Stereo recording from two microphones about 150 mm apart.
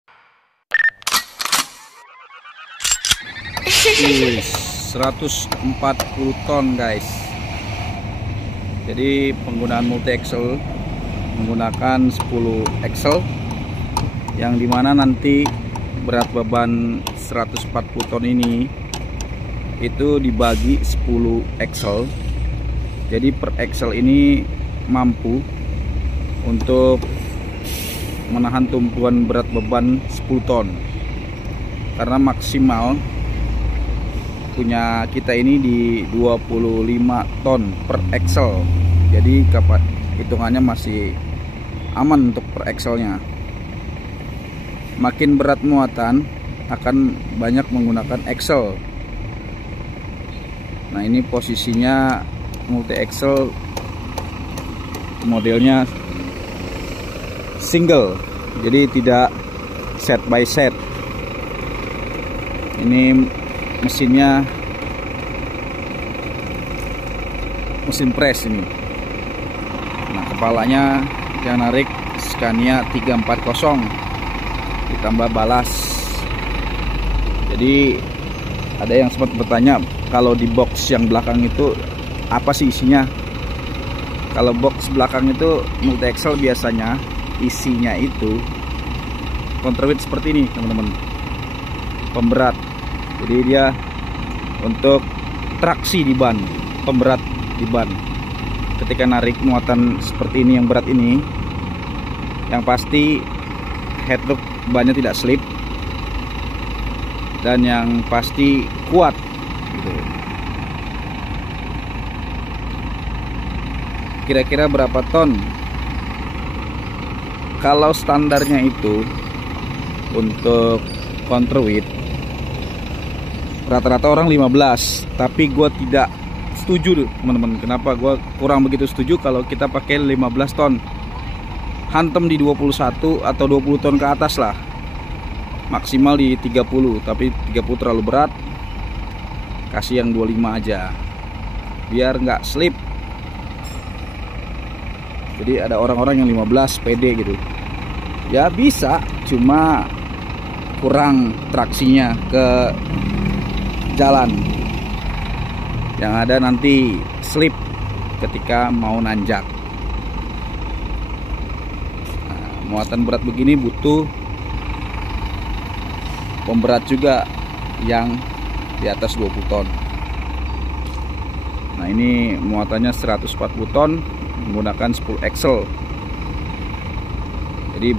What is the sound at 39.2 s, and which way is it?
Speech, 20° left (ahead or behind).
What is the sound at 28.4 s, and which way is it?
Speech, 10° left (ahead or behind).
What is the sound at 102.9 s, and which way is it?
Speech, 10° left (ahead or behind).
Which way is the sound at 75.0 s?
10° left (ahead or behind).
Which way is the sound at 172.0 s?
15° left (ahead or behind).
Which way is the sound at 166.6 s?
5° right (ahead or behind).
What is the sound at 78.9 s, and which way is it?
Speech, 15° left (ahead or behind).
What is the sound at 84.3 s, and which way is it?
Speech, 20° left (ahead or behind).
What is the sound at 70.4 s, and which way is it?
Speech, 5° right (ahead or behind).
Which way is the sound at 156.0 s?
15° left (ahead or behind).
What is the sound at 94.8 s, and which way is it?
Speech, 15° left (ahead or behind).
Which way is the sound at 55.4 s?
10° left (ahead or behind).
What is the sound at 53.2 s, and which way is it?
Speech, 15° left (ahead or behind).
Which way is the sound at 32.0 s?
10° left (ahead or behind).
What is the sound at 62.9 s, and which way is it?
Speech, 25° left (ahead or behind).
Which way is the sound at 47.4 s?
20° left (ahead or behind).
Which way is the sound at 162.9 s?
5° left (ahead or behind).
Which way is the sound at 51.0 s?
25° left (ahead or behind).